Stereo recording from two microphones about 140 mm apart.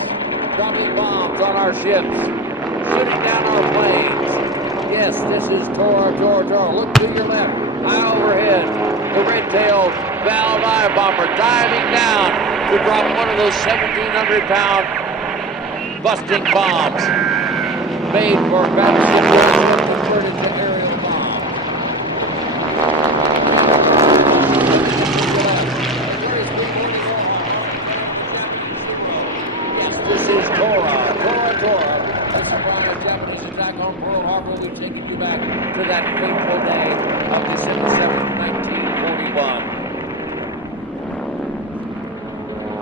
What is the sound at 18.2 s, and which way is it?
Speech, 5° right (ahead or behind).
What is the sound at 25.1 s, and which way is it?
Vehicle, centre (ahead or behind).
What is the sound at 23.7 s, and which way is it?
Vehicle, 25° right (ahead or behind).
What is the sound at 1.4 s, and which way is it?
Speech, 15° right (ahead or behind).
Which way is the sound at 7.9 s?
15° right (ahead or behind).